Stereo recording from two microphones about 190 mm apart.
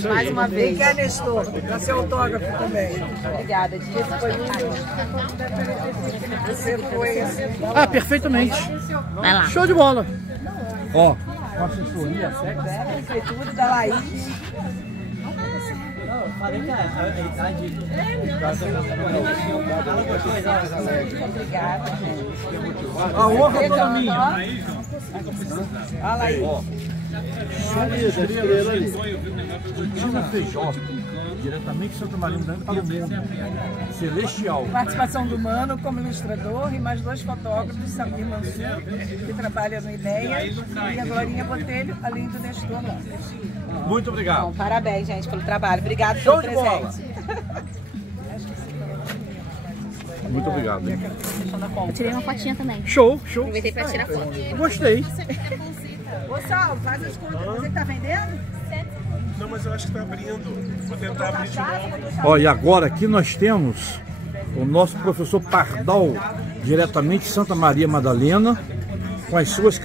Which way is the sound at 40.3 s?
70° right (ahead or behind).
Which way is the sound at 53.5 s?
65° right (ahead or behind).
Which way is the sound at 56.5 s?
45° right (ahead or behind).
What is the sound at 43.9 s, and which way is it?
Speech, 25° right (ahead or behind).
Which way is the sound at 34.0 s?
20° right (ahead or behind).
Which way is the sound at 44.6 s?
Centre (ahead or behind).